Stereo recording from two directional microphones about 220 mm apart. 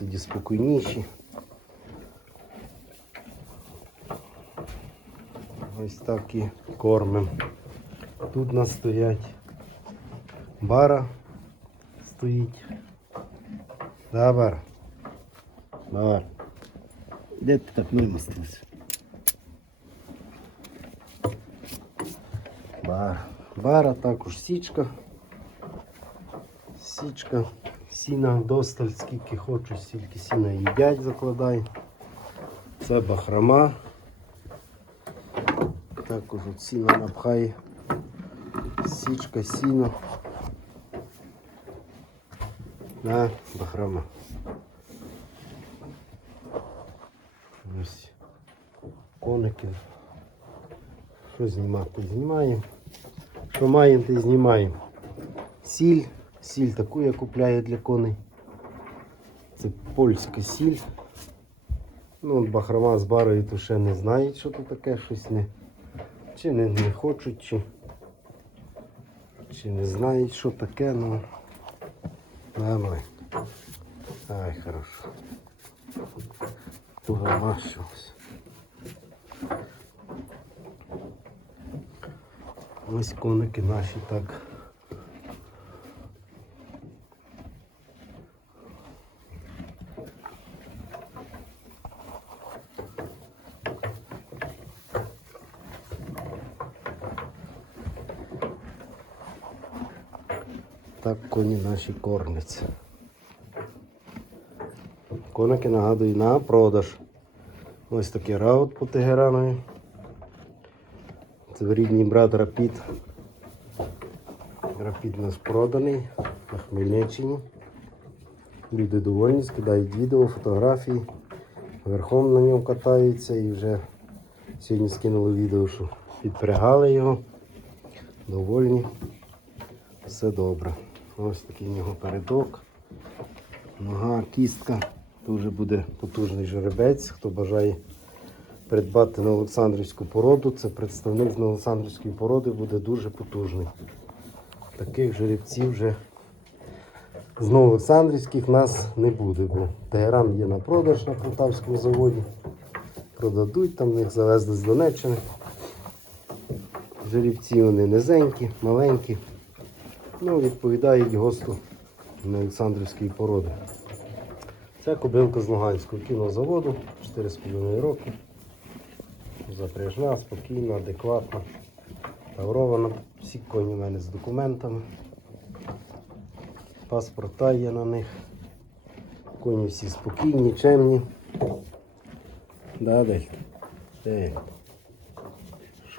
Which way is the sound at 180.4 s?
15° left (ahead or behind).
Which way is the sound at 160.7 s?
5° right (ahead or behind).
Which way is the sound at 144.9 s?
15° left (ahead or behind).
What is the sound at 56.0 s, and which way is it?
Speech, centre (ahead or behind).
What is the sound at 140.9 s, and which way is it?
Speech, 10° right (ahead or behind).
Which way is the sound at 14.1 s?
Centre (ahead or behind).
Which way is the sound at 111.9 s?
20° right (ahead or behind).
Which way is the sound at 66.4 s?
5° right (ahead or behind).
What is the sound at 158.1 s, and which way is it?
Speech, 5° right (ahead or behind).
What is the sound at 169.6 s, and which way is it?
Speech, 5° left (ahead or behind).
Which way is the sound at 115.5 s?
10° left (ahead or behind).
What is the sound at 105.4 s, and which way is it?
Speech, 5° left (ahead or behind).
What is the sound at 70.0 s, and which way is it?
Speech, 10° left (ahead or behind).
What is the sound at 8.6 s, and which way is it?
Speech, 5° left (ahead or behind).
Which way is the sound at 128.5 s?
5° right (ahead or behind).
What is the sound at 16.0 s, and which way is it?
Speech, 25° right (ahead or behind).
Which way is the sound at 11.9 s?
5° left (ahead or behind).